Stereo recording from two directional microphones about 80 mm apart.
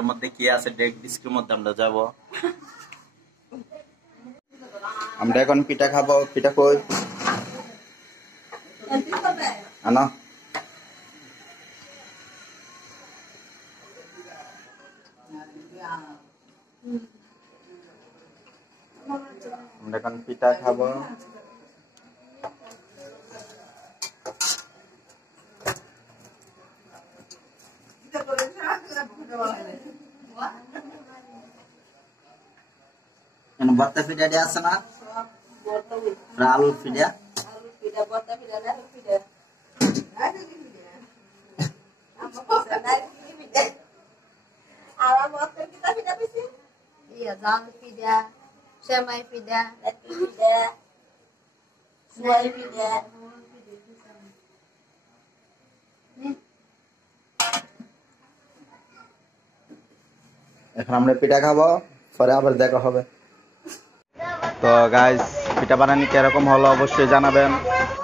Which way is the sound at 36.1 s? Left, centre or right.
Left.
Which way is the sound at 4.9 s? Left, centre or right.
Left.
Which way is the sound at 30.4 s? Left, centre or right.
Left.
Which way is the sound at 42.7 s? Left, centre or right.
Right.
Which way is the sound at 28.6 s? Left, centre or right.
Right.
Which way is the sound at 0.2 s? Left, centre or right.
Right.